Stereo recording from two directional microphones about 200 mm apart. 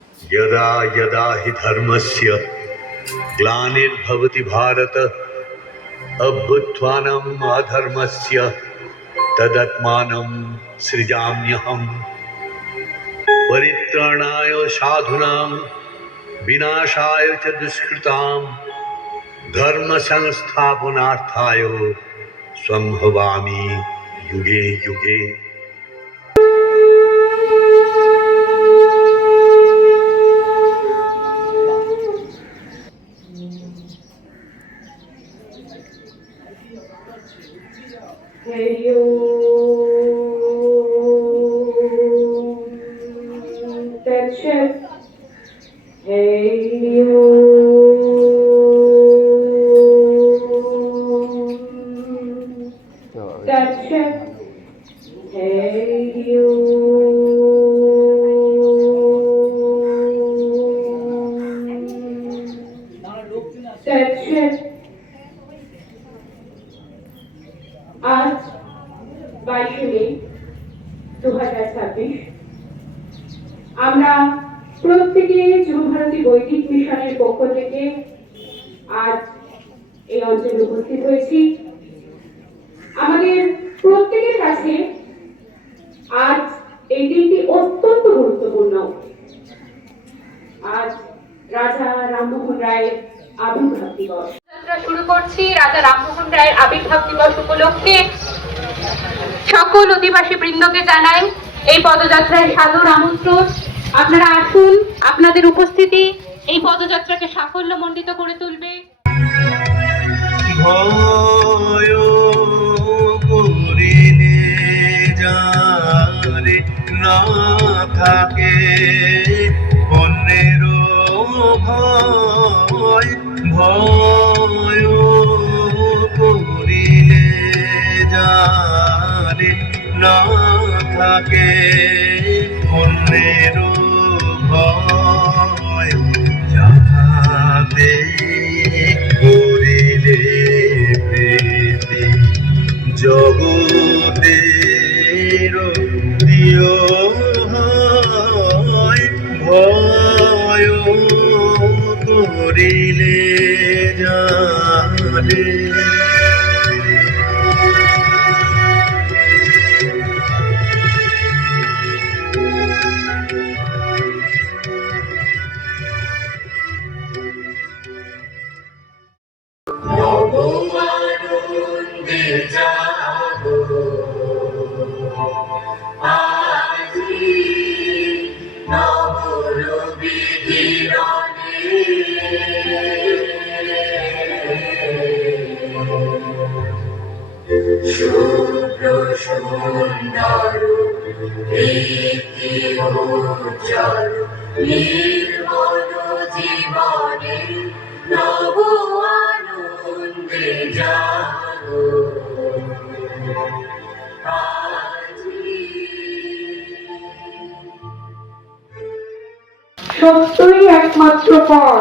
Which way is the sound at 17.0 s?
5° left (ahead or behind).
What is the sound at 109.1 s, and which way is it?
Music, 55° right (ahead or behind).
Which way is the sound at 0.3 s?
15° left (ahead or behind).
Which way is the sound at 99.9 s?
5° right (ahead or behind).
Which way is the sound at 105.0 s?
55° left (ahead or behind).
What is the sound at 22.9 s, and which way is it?
Speech, 35° right (ahead or behind).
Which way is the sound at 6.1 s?
10° left (ahead or behind).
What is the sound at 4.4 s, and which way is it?
A man's voice, 5° left (ahead or behind).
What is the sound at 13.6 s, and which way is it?
Speech, 35° right (ahead or behind).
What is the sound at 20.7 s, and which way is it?
Speech, 5° left (ahead or behind).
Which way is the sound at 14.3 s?
5° left (ahead or behind).